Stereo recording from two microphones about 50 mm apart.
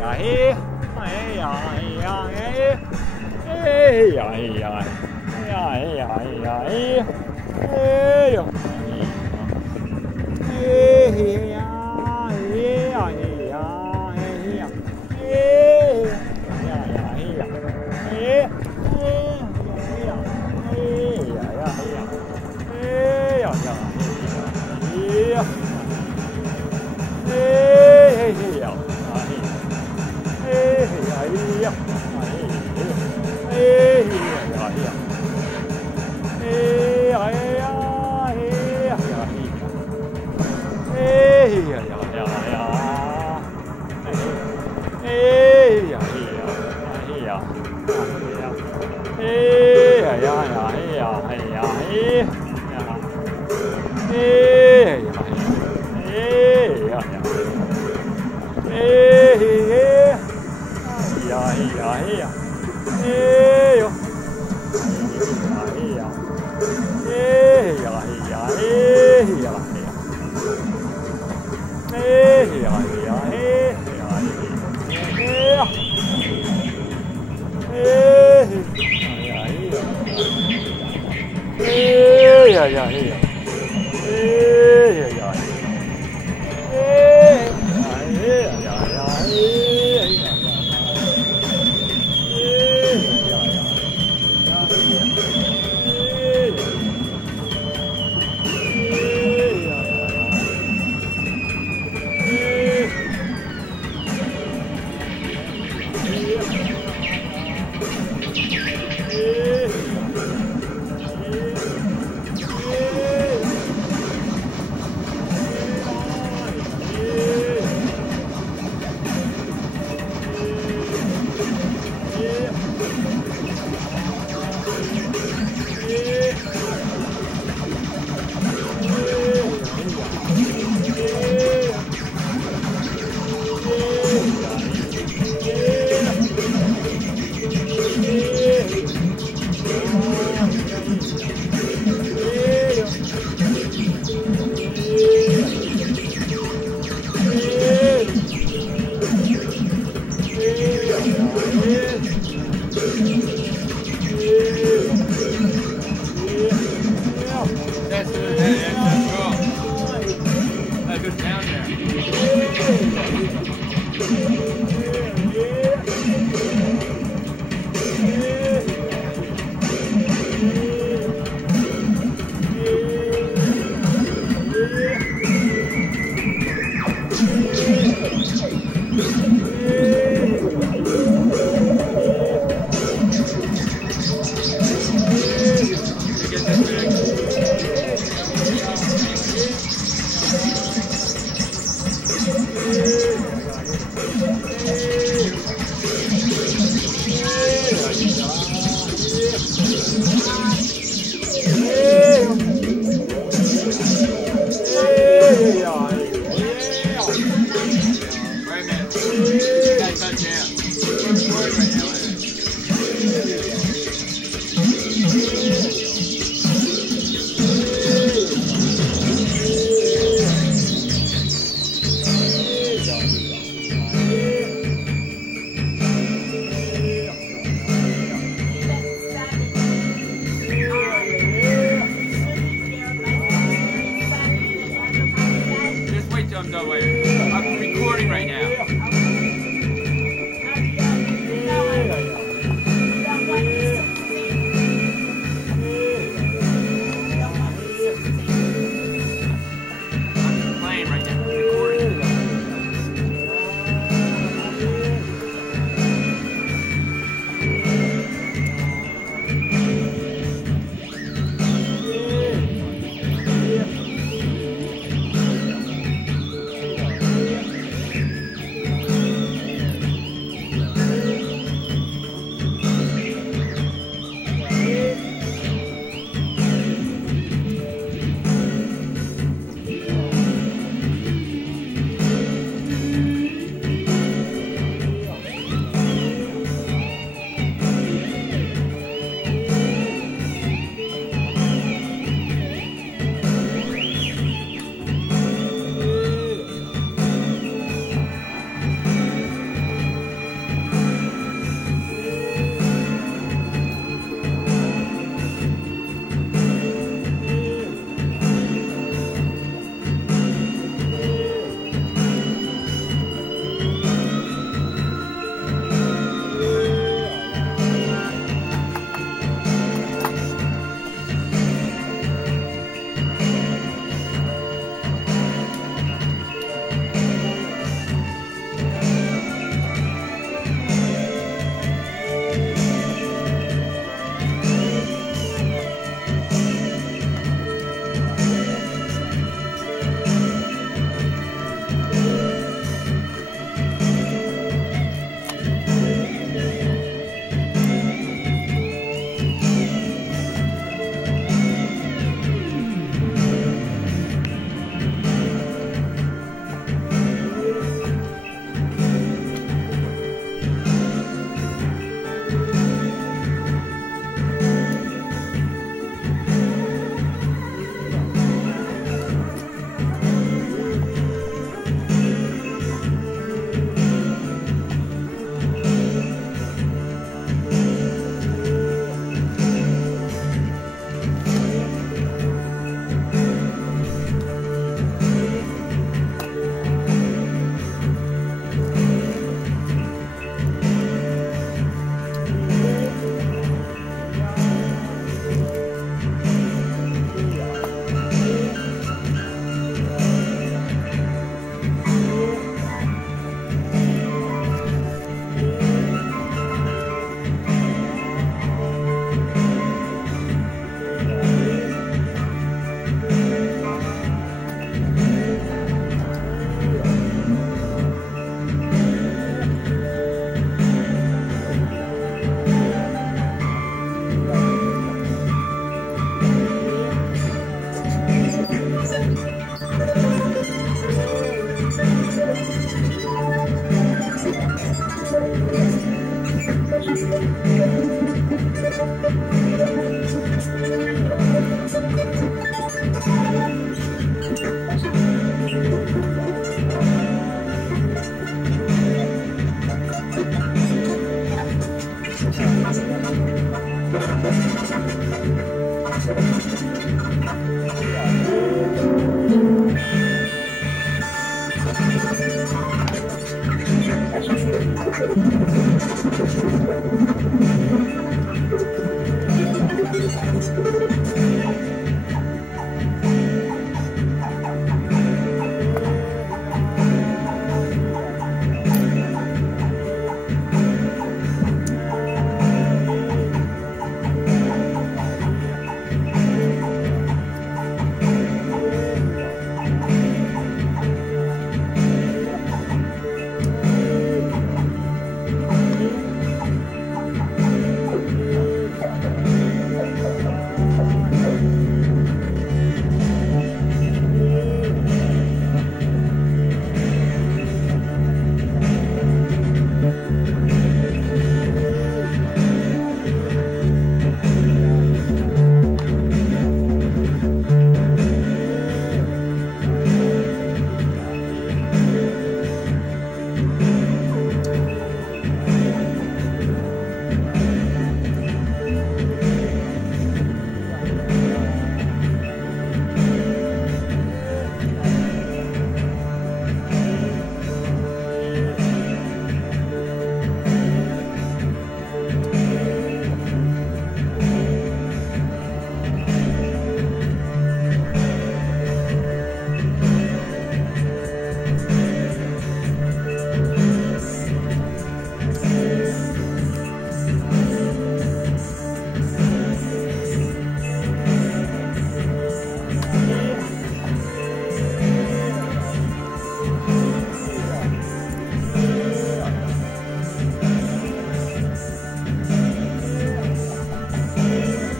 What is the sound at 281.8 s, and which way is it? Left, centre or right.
Music, left.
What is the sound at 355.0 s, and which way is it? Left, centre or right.
Music, left.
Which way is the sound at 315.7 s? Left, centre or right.
Left.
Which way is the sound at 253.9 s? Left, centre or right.
Centre.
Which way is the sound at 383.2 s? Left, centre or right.
Left.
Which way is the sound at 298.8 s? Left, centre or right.
Left.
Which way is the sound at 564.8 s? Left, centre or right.
Left.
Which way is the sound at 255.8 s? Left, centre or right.
Centre.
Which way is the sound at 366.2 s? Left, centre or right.
Left.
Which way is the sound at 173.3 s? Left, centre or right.
Left.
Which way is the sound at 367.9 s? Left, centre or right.
Left.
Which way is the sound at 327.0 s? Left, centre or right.
Centre.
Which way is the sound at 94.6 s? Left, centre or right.
Right.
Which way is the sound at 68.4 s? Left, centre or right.
Centre.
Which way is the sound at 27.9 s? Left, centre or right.
Centre.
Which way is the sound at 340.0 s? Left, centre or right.
Centre.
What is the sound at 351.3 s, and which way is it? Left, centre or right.
Music, centre.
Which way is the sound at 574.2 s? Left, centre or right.
Centre.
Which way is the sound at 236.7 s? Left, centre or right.
Centre.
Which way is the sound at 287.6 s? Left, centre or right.
Left.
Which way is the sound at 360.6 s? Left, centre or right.
Left.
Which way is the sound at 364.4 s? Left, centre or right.
Left.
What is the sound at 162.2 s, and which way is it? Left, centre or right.
Music, centre.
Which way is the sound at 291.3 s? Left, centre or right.
Left.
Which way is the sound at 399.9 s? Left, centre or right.
Centre.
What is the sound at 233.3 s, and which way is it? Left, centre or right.
Music, left.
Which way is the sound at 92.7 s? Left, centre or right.
Centre.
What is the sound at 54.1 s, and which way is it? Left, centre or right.
Boat, centre.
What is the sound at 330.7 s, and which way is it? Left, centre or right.
Music, centre.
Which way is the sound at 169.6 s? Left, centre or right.
Centre.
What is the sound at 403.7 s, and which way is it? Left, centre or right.
Music, centre.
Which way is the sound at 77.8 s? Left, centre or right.
Centre.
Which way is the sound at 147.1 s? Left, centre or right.
Left.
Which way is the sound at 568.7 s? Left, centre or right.
Centre.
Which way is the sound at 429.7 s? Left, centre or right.
Centre.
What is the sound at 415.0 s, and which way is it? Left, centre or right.
Music, centre.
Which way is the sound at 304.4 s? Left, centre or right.
Left.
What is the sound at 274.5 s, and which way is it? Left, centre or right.
Music, centre.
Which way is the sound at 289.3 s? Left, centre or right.
Left.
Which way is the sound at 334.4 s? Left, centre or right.
Centre.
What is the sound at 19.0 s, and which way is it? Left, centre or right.
Boat, centre.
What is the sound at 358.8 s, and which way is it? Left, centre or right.
Music, left.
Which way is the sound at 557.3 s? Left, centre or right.
Left.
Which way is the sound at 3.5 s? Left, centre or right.
Left.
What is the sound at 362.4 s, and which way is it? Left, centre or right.
Music, left.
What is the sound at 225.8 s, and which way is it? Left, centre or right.
Music, centre.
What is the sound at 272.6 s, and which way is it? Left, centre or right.
Music, left.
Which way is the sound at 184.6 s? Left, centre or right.
Left.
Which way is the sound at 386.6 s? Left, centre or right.
Left.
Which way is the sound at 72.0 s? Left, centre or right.
Centre.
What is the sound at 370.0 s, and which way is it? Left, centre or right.
Music, left.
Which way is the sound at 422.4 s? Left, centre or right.
Left.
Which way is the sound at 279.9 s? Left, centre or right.
Left.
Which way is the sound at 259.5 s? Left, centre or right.
Left.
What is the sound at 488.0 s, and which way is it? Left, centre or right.
Music, centre.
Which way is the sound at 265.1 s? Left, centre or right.
Left.